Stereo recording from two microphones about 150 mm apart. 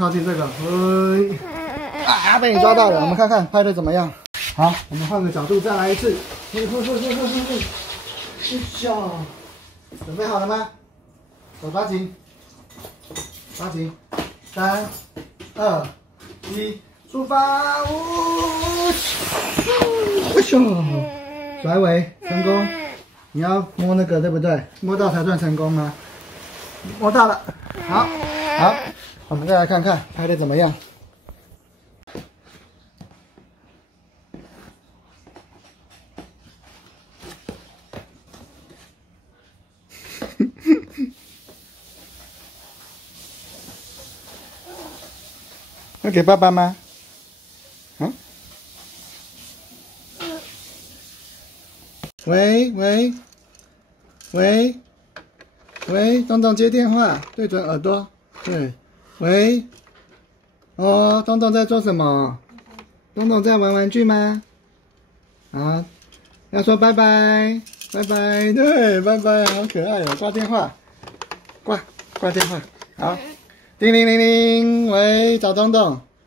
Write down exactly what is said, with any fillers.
靠近这个，哎，啊，被你抓到了。我们看看拍的怎么样？好，我们换个角度再来一次。嘿嘿嘿嘿嘿嘿，一下，准备好了吗？手抓紧，抓紧，三、二、一，出发！呜，哎呦，甩尾成功。你要摸那个对不对？摸到才算成功吗？摸到了，好，好。 我们再来看看拍的怎么样。要给爸爸吗？嗯？喂喂喂喂，东东接电话，对准耳朵，对。 喂，哦，东东在做什么？东东在玩玩具吗？啊，要说拜拜，拜拜，对，拜拜，好可爱哦！挂电话，挂挂电话，好，叮铃铃铃，喂，找东东，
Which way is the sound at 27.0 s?
15° left (ahead or behind).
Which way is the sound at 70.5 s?
20° left (ahead or behind).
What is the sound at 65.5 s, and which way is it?
Speech, 90° left.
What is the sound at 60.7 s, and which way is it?
Speech, 75° left (ahead or behind).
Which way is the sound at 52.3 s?
75° left (ahead or behind).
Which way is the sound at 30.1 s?
55° left (ahead or behind).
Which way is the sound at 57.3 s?
90° left.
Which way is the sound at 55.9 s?
90° left.